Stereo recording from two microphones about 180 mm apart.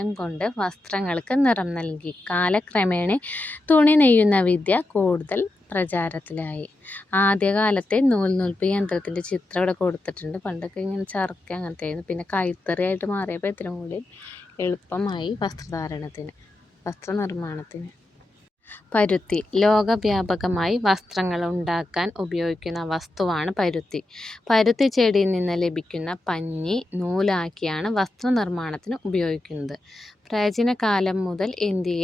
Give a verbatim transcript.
കൊണ്ട് വസ്ത്രങ്ങൾക്ക് നിറം നൽകി. കാലക്രമേണ തുണി നെയ്യുന്ന വിദ്യ കൂടുതൽ പ്രചാരത്തിലായി. ആദ്യകാലത്തെ നൂൽ നൂൽപ്പ് യന്ത്രത്തിൻ്റെ ചിത്രം ഇവിടെ കൊടുത്തിട്ടുണ്ട്. പണ്ടൊക്കെ ഇങ്ങനെ ചർക്ക അങ്ങനത്തെ ആയിരുന്നു. പിന്നെ കൈത്തറിയായിട്ട് മാറിയപ്പോൾ ഇത്രയും കൂടി എളുപ്പമായി വസ്ത്രധാരണത്തിന് വസ്ത്രനിർമ്മാണത്തിന്. പരുത്തി ലോകവ്യാപകമായി വസ്ത്രങ്ങൾ ഉണ്ടാക്കാൻ ഉപയോഗിക്കുന്ന വസ്തുവാണ് പരുത്തി. പരുത്തി ചെടിയിൽ നിന്ന് ലഭിക്കുന്ന പഞ്ഞി നൂലാക്കിയാണ് വസ്ത്രനിർമ്മാണത്തിന് ഉപയോഗിക്കുന്നത്. പ്രാചീന കാലം മുതൽ ഇന്ത്യയിൽ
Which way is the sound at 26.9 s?
10° right (ahead or behind).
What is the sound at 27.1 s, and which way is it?
Speech, centre (ahead or behind).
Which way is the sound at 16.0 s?
15° left (ahead or behind).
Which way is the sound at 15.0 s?
25° left (ahead or behind).